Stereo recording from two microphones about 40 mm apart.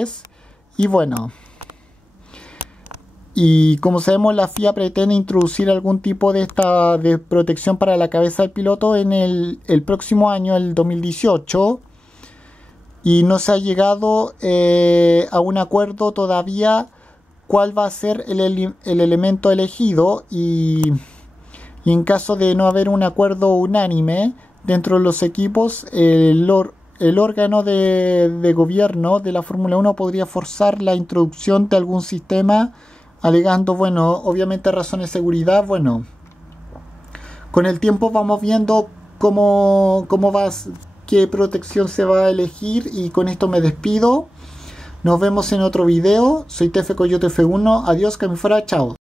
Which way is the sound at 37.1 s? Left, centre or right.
Left.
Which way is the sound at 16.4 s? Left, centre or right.
Left.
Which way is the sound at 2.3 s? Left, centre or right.
Left.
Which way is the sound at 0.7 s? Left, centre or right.
Left.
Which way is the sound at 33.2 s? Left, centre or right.
Centre.